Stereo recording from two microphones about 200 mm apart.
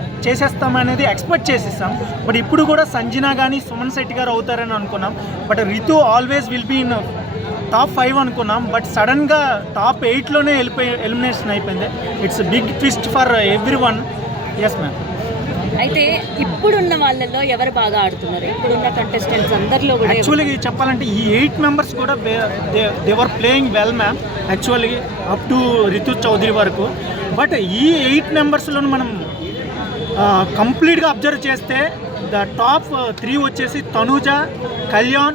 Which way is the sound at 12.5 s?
Centre (ahead or behind).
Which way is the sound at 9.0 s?
Centre (ahead or behind).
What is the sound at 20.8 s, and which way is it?
Speech, 5° right (ahead or behind).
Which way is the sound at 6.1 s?
Centre (ahead or behind).